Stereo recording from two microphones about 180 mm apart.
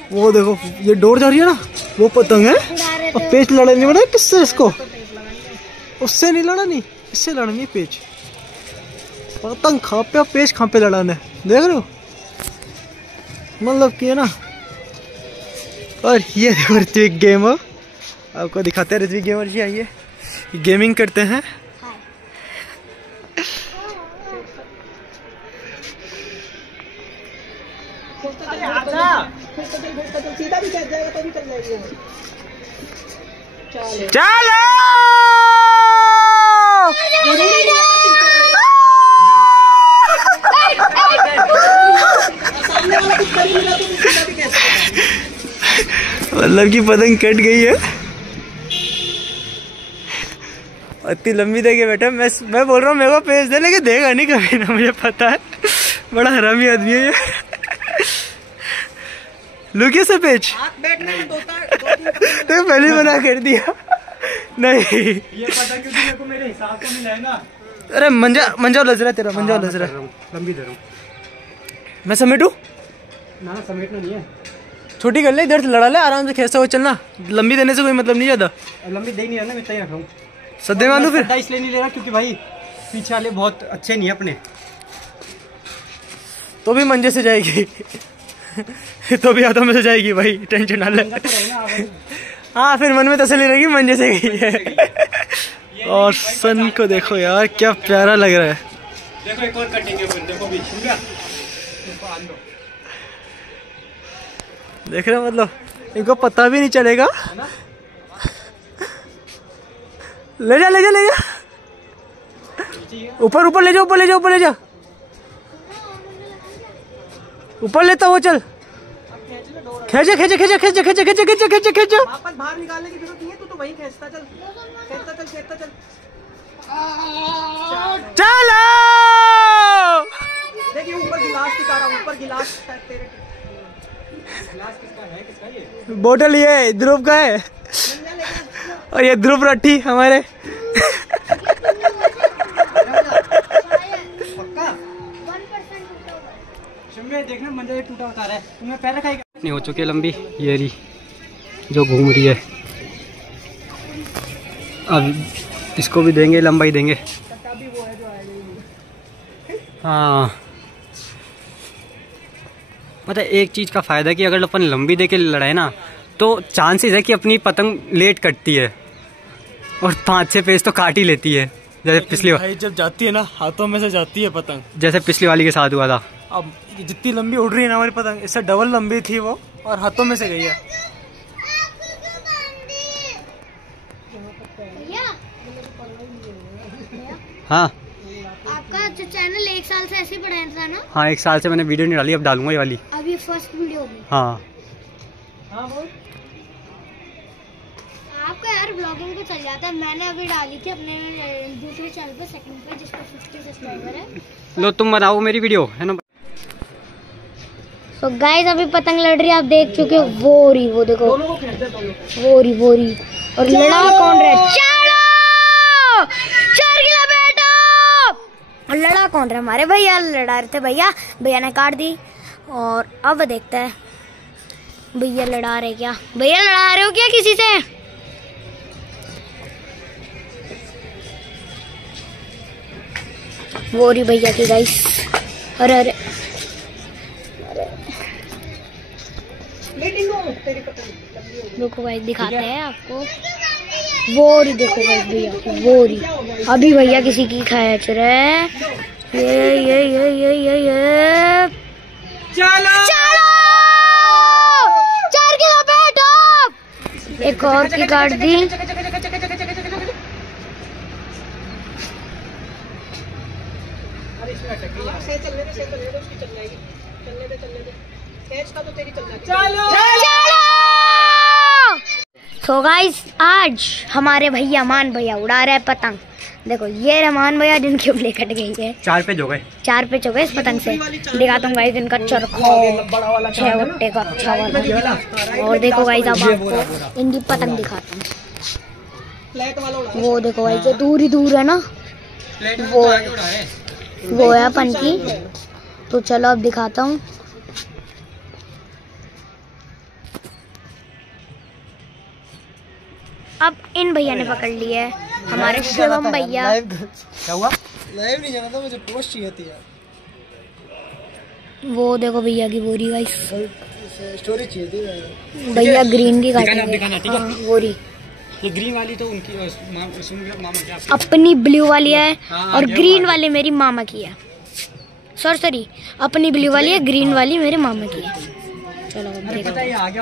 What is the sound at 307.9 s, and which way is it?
Speech, 70° left (ahead or behind).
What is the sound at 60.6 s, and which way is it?
A man's voice, 45° left (ahead or behind).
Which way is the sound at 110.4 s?
15° right (ahead or behind).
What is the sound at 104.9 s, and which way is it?
A man's voice, 10° left (ahead or behind).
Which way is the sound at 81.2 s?
35° left (ahead or behind).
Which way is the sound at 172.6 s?
25° right (ahead or behind).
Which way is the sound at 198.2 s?
50° left (ahead or behind).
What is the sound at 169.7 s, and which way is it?
Speech, 10° left (ahead or behind).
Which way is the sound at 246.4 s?
Centre (ahead or behind).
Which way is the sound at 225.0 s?
10° right (ahead or behind).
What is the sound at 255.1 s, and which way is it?
Child singing, 20° left (ahead or behind).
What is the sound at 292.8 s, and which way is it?
Speech, 85° left.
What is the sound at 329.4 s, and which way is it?
Speech, 55° left (ahead or behind).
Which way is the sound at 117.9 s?
5° right (ahead or behind).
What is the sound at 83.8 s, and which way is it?
A man's voice, 90° left.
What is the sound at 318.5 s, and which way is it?
Speech, 45° left (ahead or behind).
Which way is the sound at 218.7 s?
20° right (ahead or behind).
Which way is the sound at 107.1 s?
25° right (ahead or behind).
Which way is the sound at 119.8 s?
5° right (ahead or behind).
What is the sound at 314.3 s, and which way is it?
Speech, 25° left (ahead or behind).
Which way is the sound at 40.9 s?
Centre (ahead or behind).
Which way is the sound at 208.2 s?
Centre (ahead or behind).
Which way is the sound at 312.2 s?
5° right (ahead or behind).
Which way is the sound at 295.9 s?
Centre (ahead or behind).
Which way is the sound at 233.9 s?
5° right (ahead or behind).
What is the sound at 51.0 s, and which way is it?
Speech, centre (ahead or behind).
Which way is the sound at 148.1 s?
40° left (ahead or behind).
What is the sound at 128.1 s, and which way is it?
Speech, 10° right (ahead or behind).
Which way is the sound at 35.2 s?
10° left (ahead or behind).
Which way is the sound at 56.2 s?
5° left (ahead or behind).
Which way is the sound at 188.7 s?
50° left (ahead or behind).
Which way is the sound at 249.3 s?
10° right (ahead or behind).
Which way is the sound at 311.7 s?
25° right (ahead or behind).